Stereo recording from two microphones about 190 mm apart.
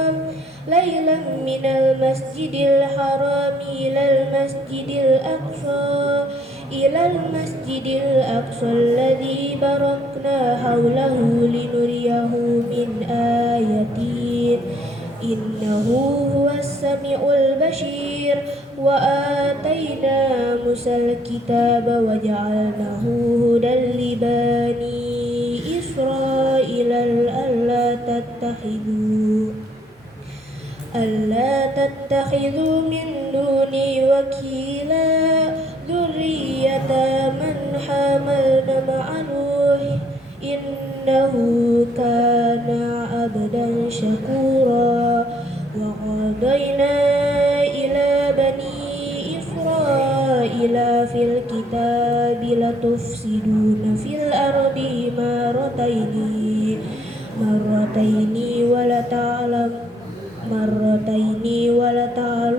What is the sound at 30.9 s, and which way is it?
Music, 35° right (ahead or behind).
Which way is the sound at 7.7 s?
35° right (ahead or behind).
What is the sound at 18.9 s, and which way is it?
Music, 35° right (ahead or behind).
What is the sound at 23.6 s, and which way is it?
Mantra, 35° right (ahead or behind).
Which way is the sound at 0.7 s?
35° right (ahead or behind).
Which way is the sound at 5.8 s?
35° right (ahead or behind).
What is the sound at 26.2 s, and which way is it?
Music, 35° right (ahead or behind).